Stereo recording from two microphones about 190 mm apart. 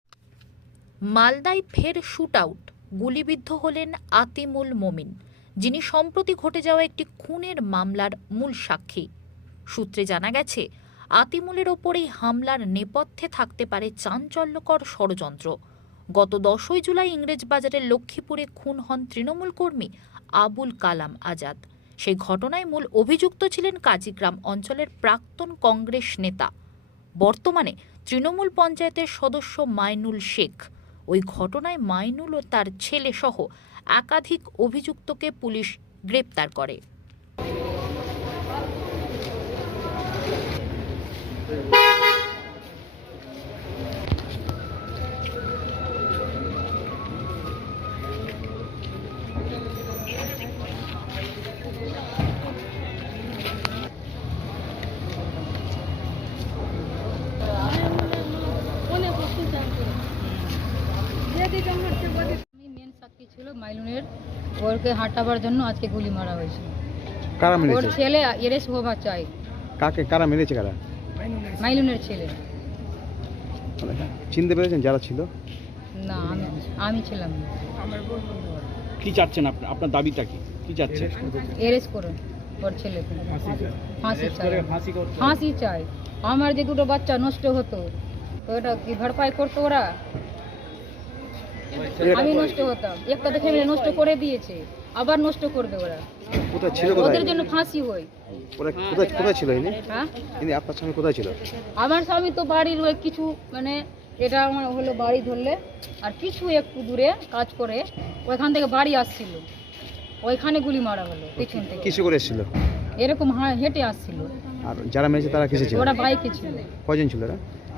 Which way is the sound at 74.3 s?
5° left (ahead or behind).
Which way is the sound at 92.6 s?
10° right (ahead or behind).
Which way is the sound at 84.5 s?
65° right (ahead or behind).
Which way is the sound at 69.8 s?
10° left (ahead or behind).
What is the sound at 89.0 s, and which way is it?
Speech, 5° right (ahead or behind).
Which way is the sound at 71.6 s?
5° right (ahead or behind).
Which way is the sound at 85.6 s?
5° right (ahead or behind).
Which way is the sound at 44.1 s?
30° left (ahead or behind).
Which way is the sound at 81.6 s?
10° right (ahead or behind).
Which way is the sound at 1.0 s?
55° left (ahead or behind).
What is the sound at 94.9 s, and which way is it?
Speech, 10° right (ahead or behind).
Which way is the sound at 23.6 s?
65° left (ahead or behind).